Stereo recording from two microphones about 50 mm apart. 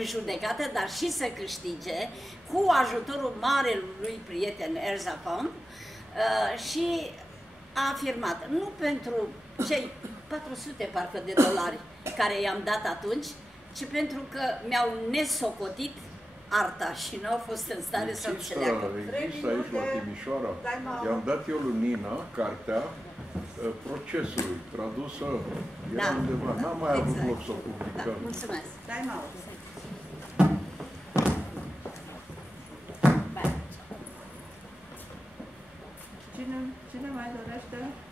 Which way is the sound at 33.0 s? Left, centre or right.
Right.